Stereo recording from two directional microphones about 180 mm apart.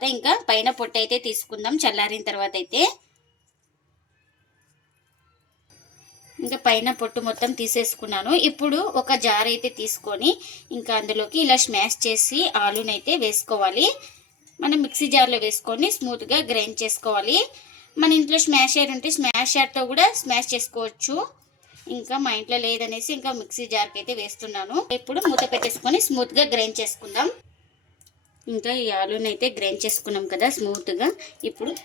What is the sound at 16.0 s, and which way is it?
A woman's voice, 45° left (ahead or behind).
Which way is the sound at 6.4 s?
50° left (ahead or behind).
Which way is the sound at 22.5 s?
45° left (ahead or behind).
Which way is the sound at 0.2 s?
30° left (ahead or behind).